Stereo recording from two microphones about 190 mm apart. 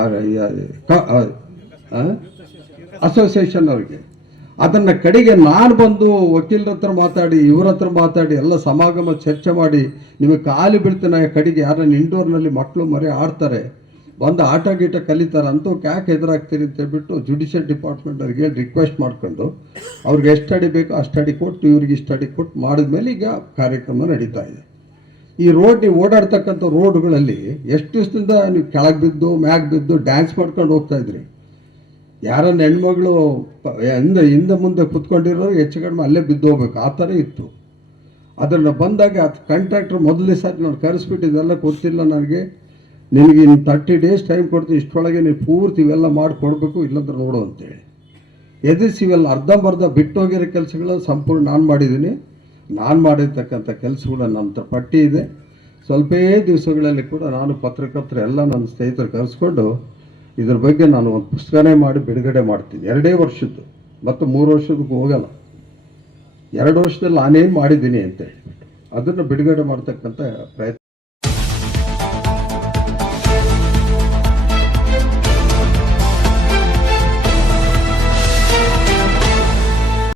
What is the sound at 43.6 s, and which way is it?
Speech, 60° right (ahead or behind).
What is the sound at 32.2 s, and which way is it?
A man's voice, 65° right (ahead or behind).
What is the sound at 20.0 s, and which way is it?
A man's voice, 60° right (ahead or behind).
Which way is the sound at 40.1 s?
60° right (ahead or behind).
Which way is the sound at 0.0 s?
65° right (ahead or behind).